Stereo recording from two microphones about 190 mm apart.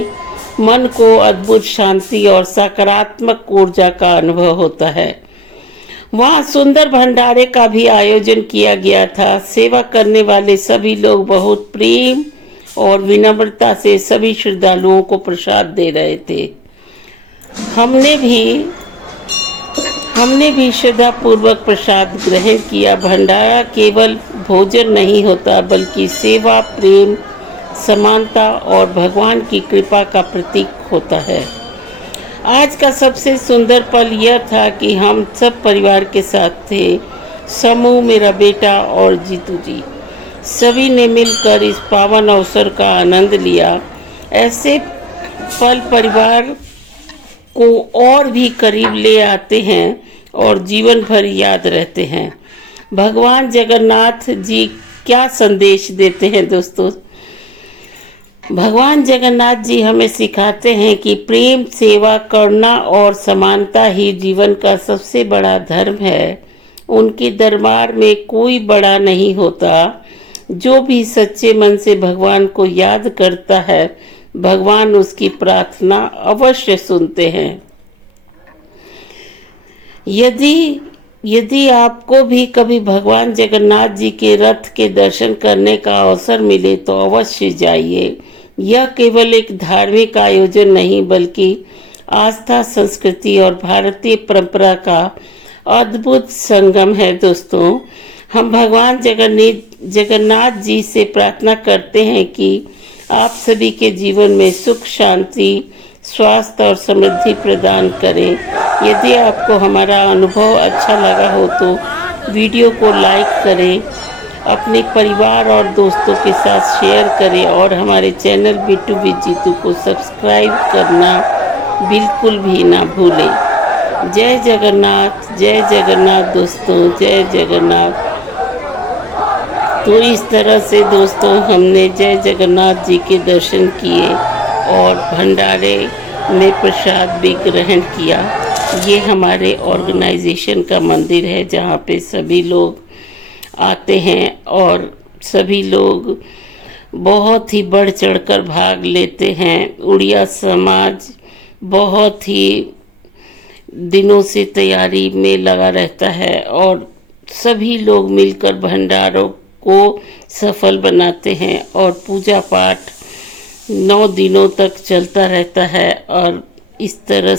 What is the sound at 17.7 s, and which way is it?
Speech, 35° left (ahead or behind).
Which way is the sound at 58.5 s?
35° left (ahead or behind).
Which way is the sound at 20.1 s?
35° left (ahead or behind).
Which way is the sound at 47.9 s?
40° left (ahead or behind).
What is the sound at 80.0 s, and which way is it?
Speech, 30° left (ahead or behind).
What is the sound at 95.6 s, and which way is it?
Speech, 30° left (ahead or behind).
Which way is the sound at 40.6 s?
40° left (ahead or behind).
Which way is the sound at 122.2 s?
40° left (ahead or behind).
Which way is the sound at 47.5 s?
35° left (ahead or behind).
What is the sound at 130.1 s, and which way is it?
Speech, 35° left (ahead or behind).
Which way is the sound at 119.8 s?
40° left (ahead or behind).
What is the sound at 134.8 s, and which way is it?
Speech, 40° left (ahead or behind).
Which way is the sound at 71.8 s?
30° left (ahead or behind).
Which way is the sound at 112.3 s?
35° left (ahead or behind).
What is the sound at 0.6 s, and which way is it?
Speech, 35° left (ahead or behind).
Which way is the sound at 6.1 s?
35° left (ahead or behind).